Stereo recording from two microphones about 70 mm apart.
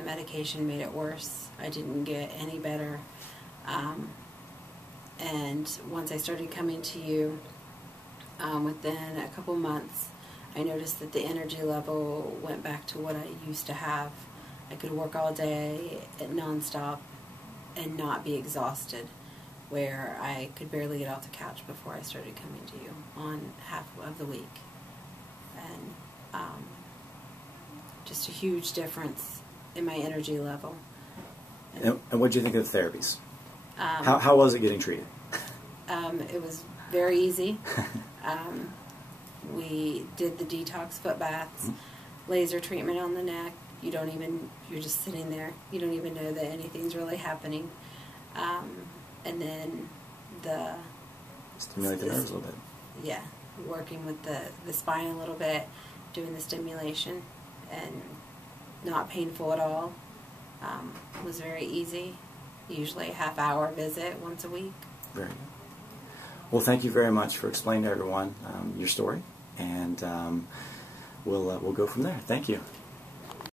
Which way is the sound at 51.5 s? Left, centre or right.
Left.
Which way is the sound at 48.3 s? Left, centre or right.
Centre.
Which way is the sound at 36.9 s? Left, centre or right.
Centre.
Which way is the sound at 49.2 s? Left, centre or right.
Centre.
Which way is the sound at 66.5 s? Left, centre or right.
Left.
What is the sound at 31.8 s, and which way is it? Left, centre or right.
Speech, left.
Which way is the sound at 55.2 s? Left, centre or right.
Centre.